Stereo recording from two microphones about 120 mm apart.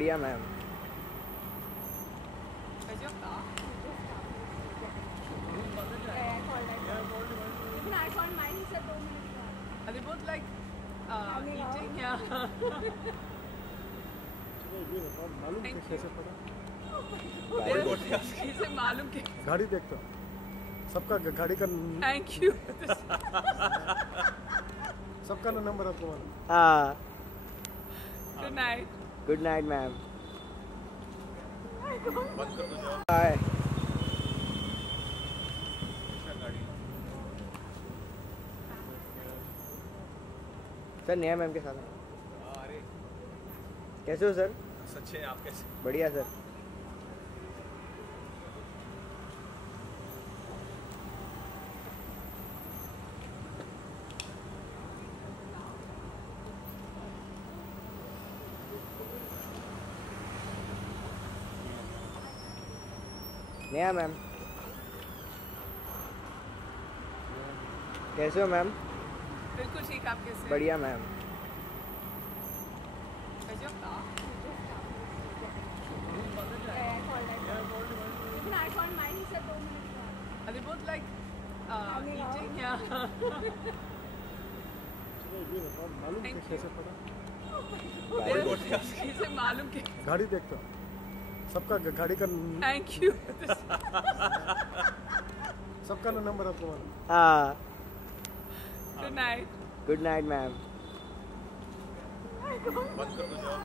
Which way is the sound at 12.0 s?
5° left (ahead or behind).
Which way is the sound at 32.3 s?
15° right (ahead or behind).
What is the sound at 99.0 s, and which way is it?
Speech, 5° right (ahead or behind).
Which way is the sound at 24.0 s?
30° left (ahead or behind).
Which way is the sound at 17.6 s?
Centre (ahead or behind).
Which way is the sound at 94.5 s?
20° right (ahead or behind).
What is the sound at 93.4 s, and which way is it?
Speech, 25° right (ahead or behind).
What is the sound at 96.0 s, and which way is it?
Speech, 35° left (ahead or behind).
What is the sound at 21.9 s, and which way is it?
A woman's voice, centre (ahead or behind).